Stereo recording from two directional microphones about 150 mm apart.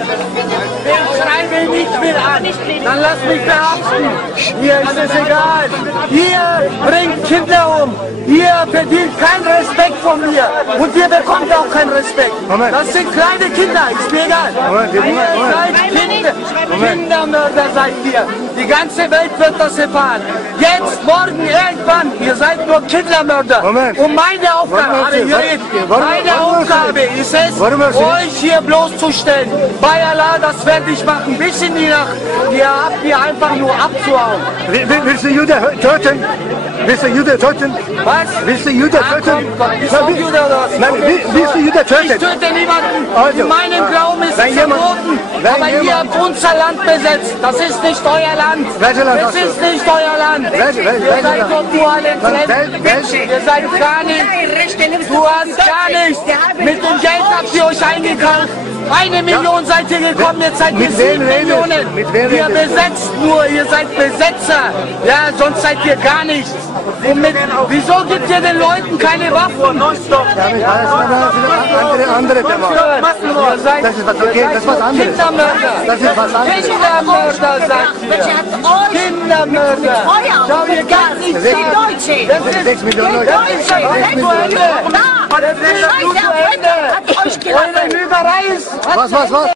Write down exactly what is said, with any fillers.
Wer schreien will, nicht will an, dann lass mich verhaften. Hier ist es egal. Hier bringt Kinder um. Hier verdient kein Respekt von mir. Und ihr bekommt auch keinen Respekt. Das sind kleine Kinder, ist mir egal. Ihr seid Kinder, Kindermörder seid ihr. Die ganze Welt wird das erfahren. Jetzt, morgen, irgendwann. Ihr seid nur Kindermörder. Und meine Aufgabe, meine Aufgabe ist es, euch hier bloßzustellen. Bei Allah, das werde ich machen, bis in die Nacht. Ihr habt hier einfach nur abzuhauen. Willst du Jude töten? Willst du Jude töten? Was? Willst du Jude töten? Bist du Jude oder was? Nein, willst du Jude töten? Ich töte niemanden. Also, in meinem Glauben ist es verboten. Aber ihr habt unser Land besetzt. Das ist nicht euer Land. Welches Land? Das ist nicht euer Land. Welche, welche, ihr seid nur duale Menschen. Ihr seid gar nicht. Du hast gar nichts. Mit dem Geld habt ihr euch eingekauft. Eine Million seid ihr gekommen, jetzt seid ihr sieben Millionen. Ihr besetzt nur, ihr seid Besetzer. Ja, sonst seid ihr gar nichts. Und mit, wieso gibt ihr den Leuten keine Waffen? Ja, andere, andere Thema. Das ist was okay, das ist was anderes. Kindermörder. Das ist was anderes. Kindermörder, sagt ihr. Kindermörder. Schau, ihr gar nichts sagen. Das ist sechs Millionen Leute. Das ist das Ende. Das ist das Ende. Eure Lügerei ist... Was, was, was?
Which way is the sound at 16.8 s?
5° right (ahead or behind).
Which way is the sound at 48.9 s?
20° right (ahead or behind).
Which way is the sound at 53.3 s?
Centre (ahead or behind).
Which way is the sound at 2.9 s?
10° right (ahead or behind).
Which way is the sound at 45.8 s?
5° right (ahead or behind).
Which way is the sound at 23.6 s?
15° right (ahead or behind).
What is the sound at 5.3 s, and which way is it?
Speech, 10° right (ahead or behind).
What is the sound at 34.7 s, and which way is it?
A man's voice, 15° right (ahead or behind).